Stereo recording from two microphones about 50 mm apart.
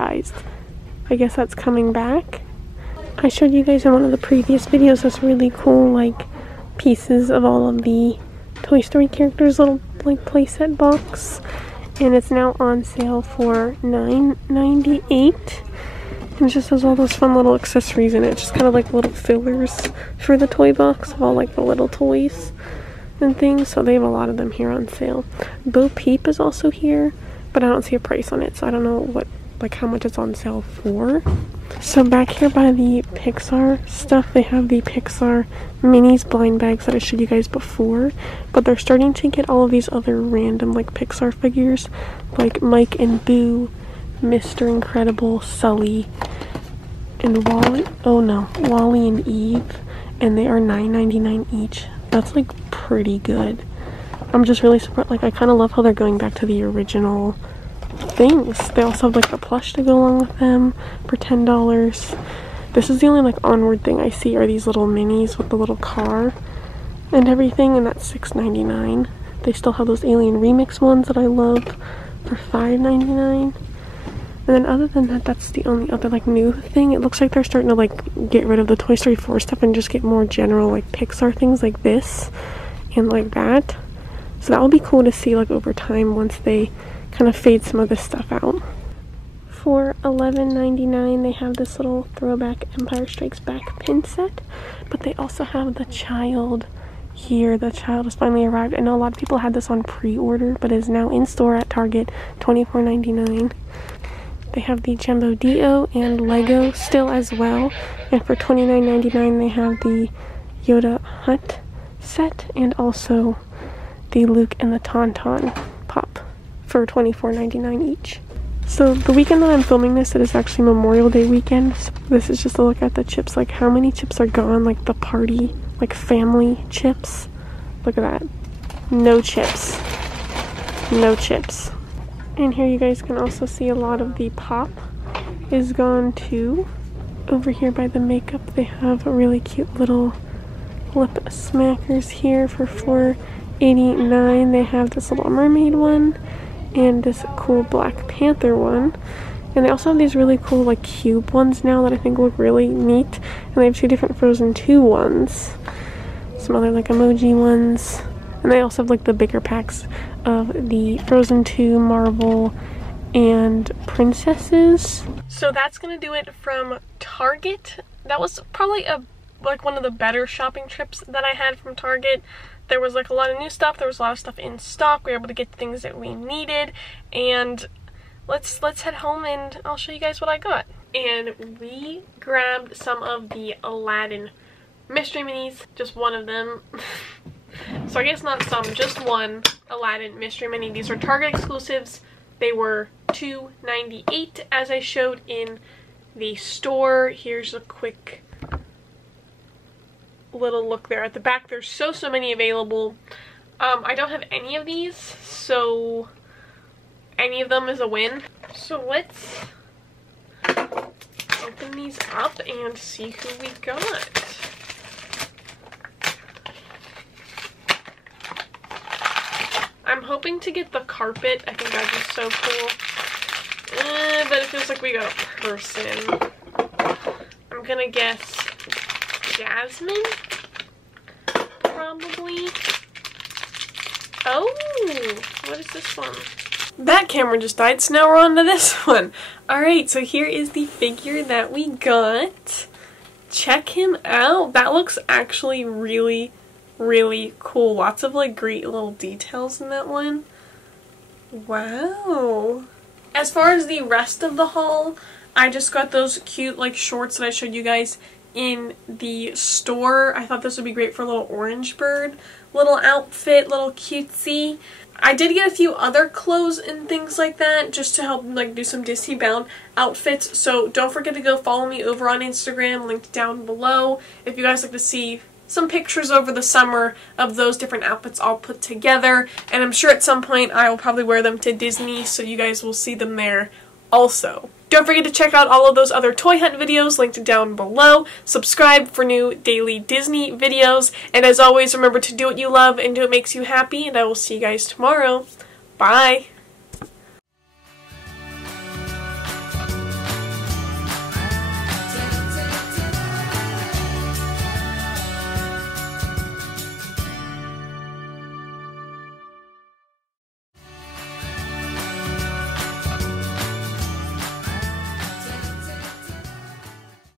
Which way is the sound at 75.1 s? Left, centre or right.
Centre.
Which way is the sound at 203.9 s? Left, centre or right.
Centre.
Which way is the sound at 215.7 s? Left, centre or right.
Centre.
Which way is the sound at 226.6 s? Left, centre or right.
Centre.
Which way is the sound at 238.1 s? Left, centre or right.
Centre.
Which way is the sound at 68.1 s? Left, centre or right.
Centre.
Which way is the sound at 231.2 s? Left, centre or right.
Centre.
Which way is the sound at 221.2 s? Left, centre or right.
Centre.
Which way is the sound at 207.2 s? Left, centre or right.
Centre.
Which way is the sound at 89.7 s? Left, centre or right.
Centre.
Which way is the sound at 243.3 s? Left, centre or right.
Right.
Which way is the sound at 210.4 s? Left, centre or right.
Centre.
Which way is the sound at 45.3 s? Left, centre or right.
Centre.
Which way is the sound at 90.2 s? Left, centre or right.
Centre.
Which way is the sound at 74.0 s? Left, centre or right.
Centre.